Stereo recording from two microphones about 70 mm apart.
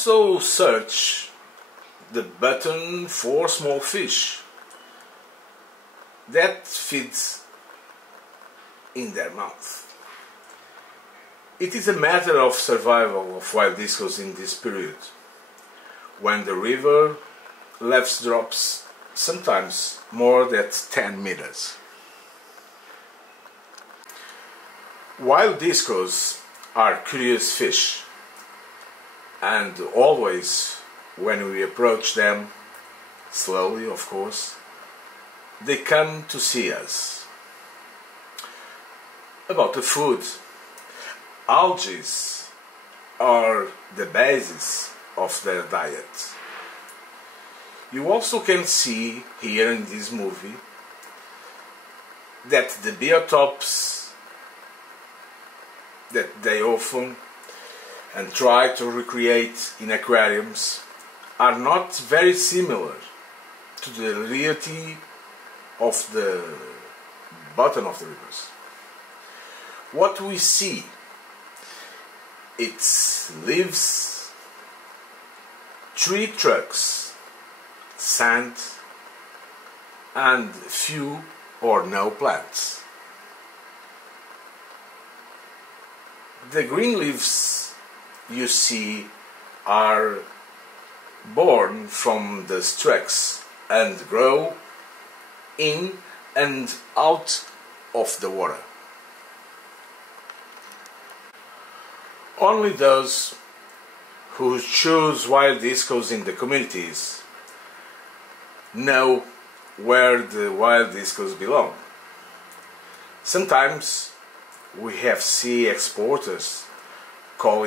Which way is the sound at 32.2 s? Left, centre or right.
Centre.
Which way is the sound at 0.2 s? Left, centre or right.
Left.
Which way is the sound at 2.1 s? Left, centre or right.
Left.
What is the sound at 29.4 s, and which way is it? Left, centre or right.
Speech, left.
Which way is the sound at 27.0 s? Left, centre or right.
Left.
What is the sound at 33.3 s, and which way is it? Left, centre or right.
Speech, left.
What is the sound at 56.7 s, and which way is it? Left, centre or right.
Speech, left.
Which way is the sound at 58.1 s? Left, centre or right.
Left.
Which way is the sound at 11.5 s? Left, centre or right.
Left.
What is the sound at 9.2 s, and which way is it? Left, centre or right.
A man's voice, centre.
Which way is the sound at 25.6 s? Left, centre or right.
Left.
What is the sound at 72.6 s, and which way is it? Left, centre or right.
Speech, left.